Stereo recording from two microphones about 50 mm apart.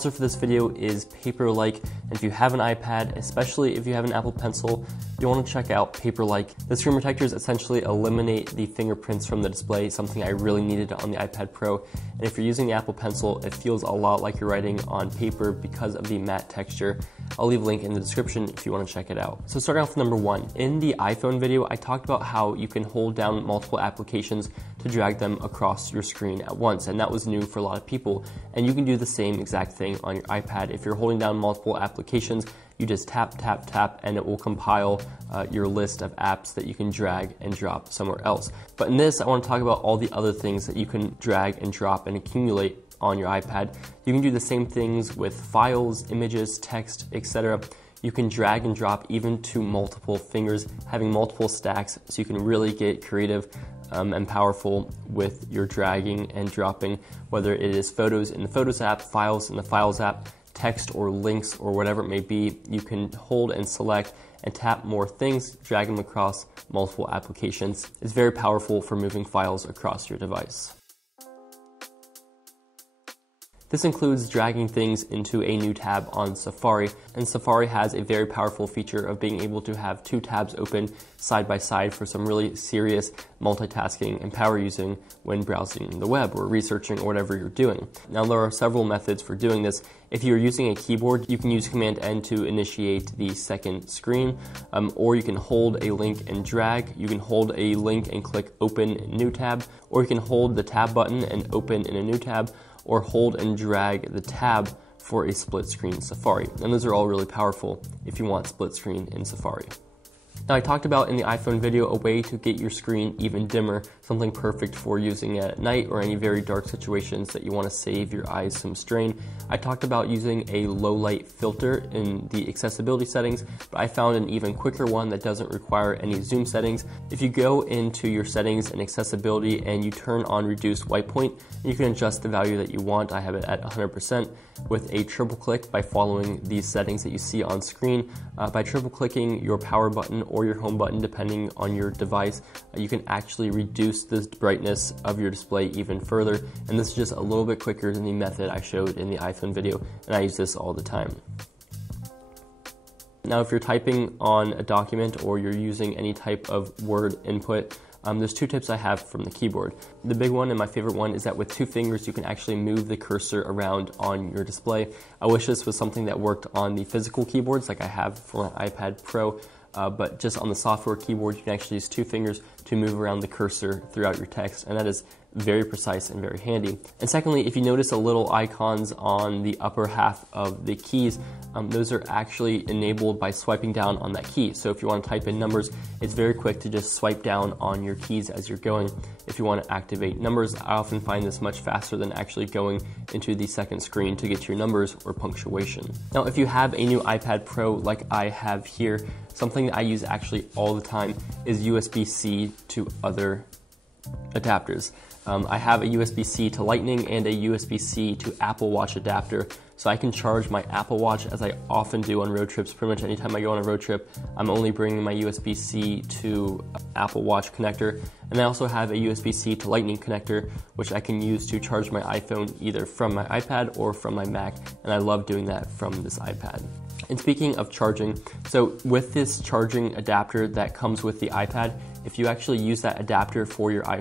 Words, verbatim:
For this video is Paperlike, and if you have an iPad, especially if you have an Apple Pencil, you want to check out Paperlike. The screen protectors essentially eliminate the fingerprints from the display, something I really needed on the iPad Pro. And if you're using the Apple Pencil, it feels a lot like you're writing on paper because of the matte texture. I'll leave a link in the description if you want to check it out. So starting off with number one, in the iPhone video, I talked about how you can hold down multiple applications to drag them across your screen at once, and that was new for a lot of people. And you can do the same exact thing on your iPad. If you're holding down multiple applications, you just tap, tap, tap, and it will compile uh, your list of apps that you can drag and drop somewhere else. But in this, I want to talk about all the other things that you can drag and drop and accumulate on your iPad. You can do the same things with files, images, text, et cetera. You can drag and drop even to multiple fingers, having multiple stacks, so you can really get creative um, and powerful with your dragging and dropping, whether it is photos in the Photos app, files in the Files app, text or links or whatever it may be. You can hold and select and tap more things, drag them across multiple applications. It's very powerful for moving files across your device. This includes dragging things into a new tab on Safari, and Safari has a very powerful feature of being able to have two tabs open side by side for some really serious multitasking and power using when browsing the web or researching or whatever you're doing. Now there are several methods for doing this. If you're using a keyboard, you can use Command N to initiate the second screen, um, or you can hold a link and drag. You can hold a link and click open in a new tab, or you can hold the tab button and open in a new tab, or hold and drag the tab for a split screen Safari. And those are all really powerful if you want split screen in Safari. Now I talked about in the iPhone video a way to get your screen even dimmer, something perfect for using at night or any very dark situations that you want to save your eyes some strain. I talked about using a low light filter in the accessibility settings, but I found an even quicker one that doesn't require any zoom settings. If you go into your settings and accessibility and you turn on reduce white point, you can adjust the value that you want. I have it at one hundred percent with a triple click by following these settings that you see on screen. Uh, by triple clicking your power button or your home button, depending on your device, uh, you can actually reduce the brightness of your display even further. And this is just a little bit quicker than the method I showed in the iPhone video, and I use this all the time. Now, if you're typing on a document or you're using any type of word input, Um, there's two tips I have from the keyboard. The big one and my favorite one is that with two fingers you can actually move the cursor around on your display. I wish this was something that worked on the physical keyboards like I have for my iPad Pro, uh, but just on the software keyboard you can actually use two fingers to move around the cursor throughout your text, and that is very precise and very handy. And secondly, if you notice a little icons on the upper half of the keys, um, those are actually enabled by swiping down on that key. So if you want to type in numbers, it's very quick to just swipe down on your keys as you're going. If you want to activate numbers, I often find this much faster than actually going into the second screen to get your numbers or punctuation. Now, if you have a new iPad Pro like I have here, something that I use actually all the time is U S B C to other adapters. Um, I have a U S B C to Lightning and a U S B C to Apple Watch adapter, so I can charge my Apple Watch as I often do on road trips. Pretty much anytime I go on a road trip, I'm only bringing my U S B C to Apple Watch connector. And I also have a U S B C to Lightning connector, which I can use to charge my iPhone either from my iPad or from my Mac, and I love doing that from this iPad. And speaking of charging, so with this charging adapter that comes with the iPad, if you actually use that adapter for your iPhone,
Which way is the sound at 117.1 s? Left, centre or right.
Centre.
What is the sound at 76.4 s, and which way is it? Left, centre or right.
Speech, centre.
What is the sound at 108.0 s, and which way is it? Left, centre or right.
Speech, centre.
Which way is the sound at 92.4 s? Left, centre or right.
Centre.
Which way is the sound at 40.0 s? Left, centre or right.
Centre.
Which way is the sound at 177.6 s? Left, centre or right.
Centre.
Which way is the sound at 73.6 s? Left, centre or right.
Centre.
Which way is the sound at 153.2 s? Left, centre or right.
Centre.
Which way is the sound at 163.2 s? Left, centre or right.
Centre.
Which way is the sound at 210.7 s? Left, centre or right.
Centre.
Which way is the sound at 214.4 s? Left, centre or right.
Centre.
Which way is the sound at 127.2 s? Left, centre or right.
Centre.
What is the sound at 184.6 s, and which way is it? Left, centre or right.
Speech, centre.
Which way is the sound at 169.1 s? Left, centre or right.
Centre.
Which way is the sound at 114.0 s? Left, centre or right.
Centre.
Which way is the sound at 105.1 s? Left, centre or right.
Centre.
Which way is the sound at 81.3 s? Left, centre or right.
Centre.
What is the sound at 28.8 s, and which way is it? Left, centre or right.
Speech, centre.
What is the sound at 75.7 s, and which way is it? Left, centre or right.
Speech, centre.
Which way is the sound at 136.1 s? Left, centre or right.
Centre.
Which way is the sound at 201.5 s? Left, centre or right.
Centre.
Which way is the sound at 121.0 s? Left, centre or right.
Centre.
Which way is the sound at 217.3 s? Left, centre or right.
Centre.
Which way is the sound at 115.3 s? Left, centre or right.
Centre.